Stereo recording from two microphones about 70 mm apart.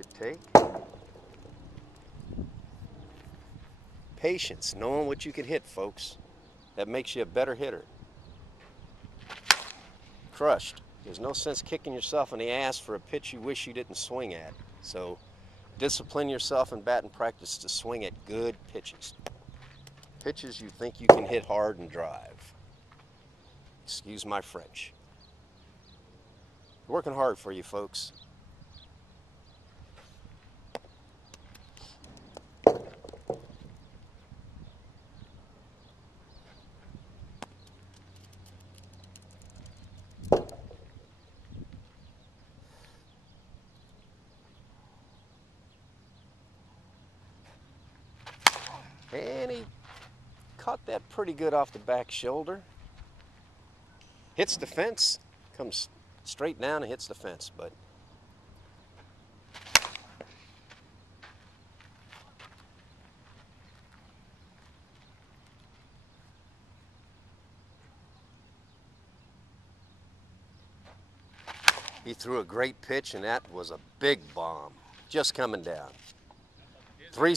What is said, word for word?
Take. Patience, knowing what you can hit, folks. That makes you a better hitter. Crushed. There's no sense kicking yourself in the ass for a pitch you wish you didn't swing at. So discipline yourself in batting practice to swing at good pitches. Pitches you think you can hit hard and drive. Excuse my French. Working hard for you, folks. And he caught that pretty good off the back shoulder. Hits the fence, comes straight down and hits the fence, but he threw a great pitch, and that was a big bomb just coming down. Three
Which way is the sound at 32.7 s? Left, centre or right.
Left.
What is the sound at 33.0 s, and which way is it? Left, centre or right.
Rowboat, left.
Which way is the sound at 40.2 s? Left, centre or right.
Left.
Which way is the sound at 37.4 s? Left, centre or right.
Centre.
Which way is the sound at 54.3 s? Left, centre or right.
Centre.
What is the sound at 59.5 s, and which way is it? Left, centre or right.
Whip, centre.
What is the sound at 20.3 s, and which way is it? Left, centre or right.
Speech, centre.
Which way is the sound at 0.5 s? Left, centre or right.
Left.